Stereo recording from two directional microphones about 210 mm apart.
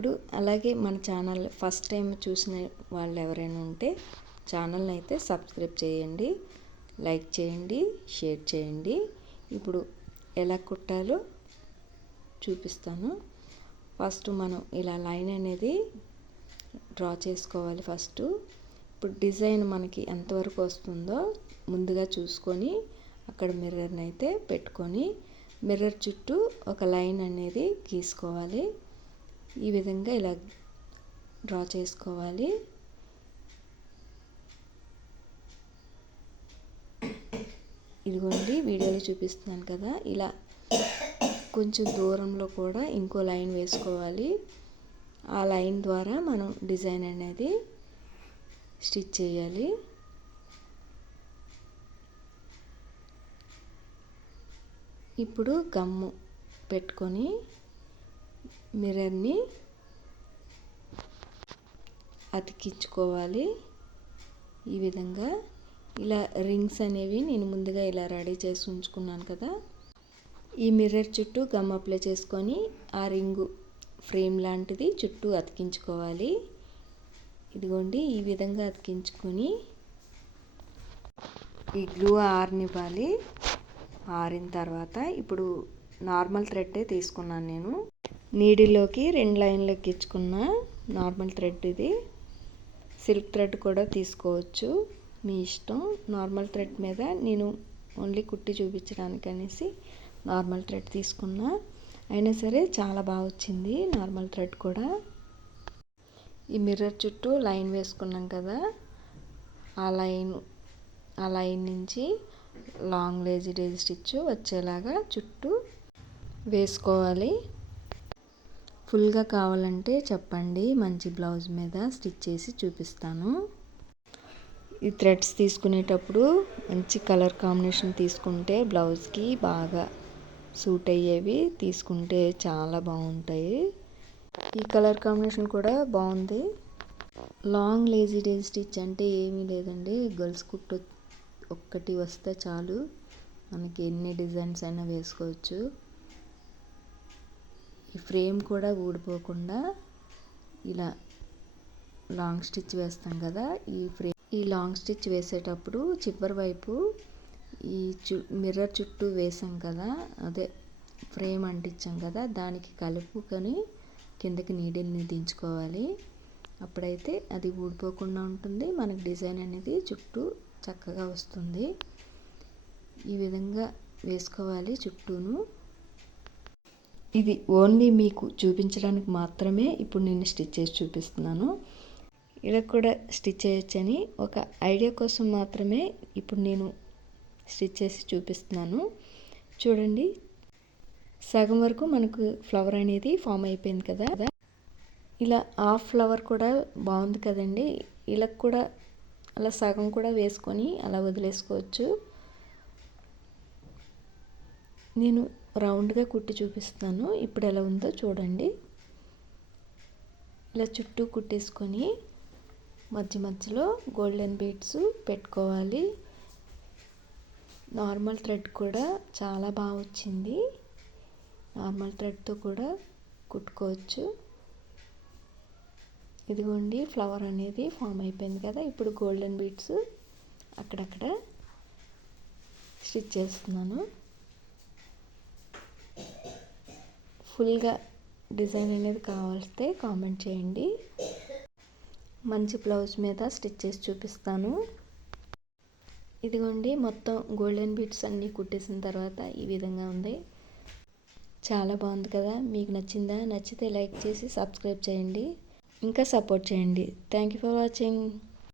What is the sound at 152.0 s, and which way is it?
A woman's voice, 15° right (ahead or behind).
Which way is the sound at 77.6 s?
25° right (ahead or behind).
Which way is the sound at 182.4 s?
30° right (ahead or behind).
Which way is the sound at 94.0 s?
25° right (ahead or behind).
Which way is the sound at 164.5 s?
20° right (ahead or behind).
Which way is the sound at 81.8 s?
Centre (ahead or behind).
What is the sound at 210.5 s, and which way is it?
Speech, 25° right (ahead or behind).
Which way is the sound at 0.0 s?
25° right (ahead or behind).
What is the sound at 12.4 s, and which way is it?
Speech, 20° right (ahead or behind).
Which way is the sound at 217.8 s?
20° right (ahead or behind).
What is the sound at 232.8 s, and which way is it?
Speech, 25° right (ahead or behind).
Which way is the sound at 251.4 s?
30° right (ahead or behind).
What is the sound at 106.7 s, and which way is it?
A woman's voice, 20° right (ahead or behind).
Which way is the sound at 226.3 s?
20° right (ahead or behind).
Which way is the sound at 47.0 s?
25° right (ahead or behind).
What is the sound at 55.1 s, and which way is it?
Speech, 25° right (ahead or behind).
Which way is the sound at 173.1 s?
20° right (ahead or behind).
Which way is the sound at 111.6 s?
20° right (ahead or behind).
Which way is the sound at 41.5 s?
20° right (ahead or behind).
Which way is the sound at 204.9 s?
20° right (ahead or behind).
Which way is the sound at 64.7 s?
25° right (ahead or behind).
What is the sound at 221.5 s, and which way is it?
Speech, 20° right (ahead or behind).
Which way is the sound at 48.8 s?
20° right (ahead or behind).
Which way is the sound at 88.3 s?
30° right (ahead or behind).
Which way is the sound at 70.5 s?
30° right (ahead or behind).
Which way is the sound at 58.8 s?
25° right (ahead or behind).